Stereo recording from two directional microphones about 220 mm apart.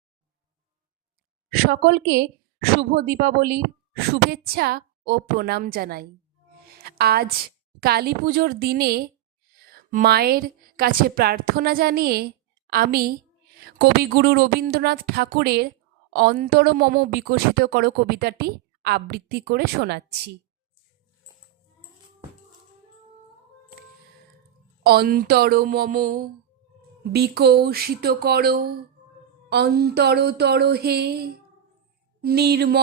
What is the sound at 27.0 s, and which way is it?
Speech, 45° right (ahead or behind).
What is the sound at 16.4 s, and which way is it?
Speech, 45° right (ahead or behind).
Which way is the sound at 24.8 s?
45° right (ahead or behind).